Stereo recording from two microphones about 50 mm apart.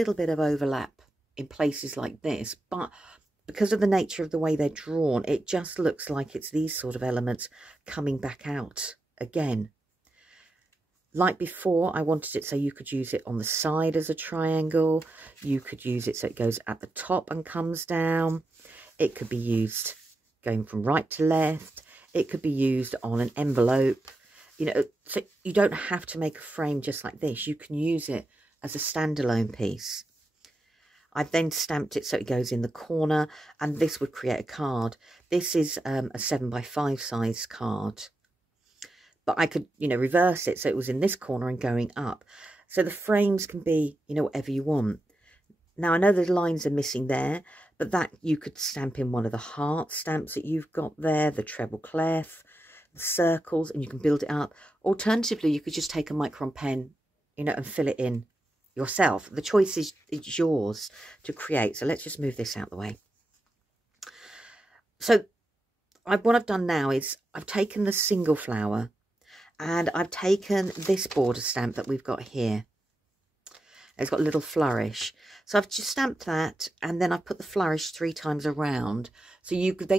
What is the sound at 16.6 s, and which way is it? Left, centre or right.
Speech, right.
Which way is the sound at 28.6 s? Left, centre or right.
Right.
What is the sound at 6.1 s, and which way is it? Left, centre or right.
Speech, centre.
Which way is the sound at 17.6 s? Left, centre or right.
Right.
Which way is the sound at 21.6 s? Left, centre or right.
Right.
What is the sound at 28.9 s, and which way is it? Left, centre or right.
Speech, centre.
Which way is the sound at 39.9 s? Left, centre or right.
Right.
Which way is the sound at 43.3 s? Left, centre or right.
Right.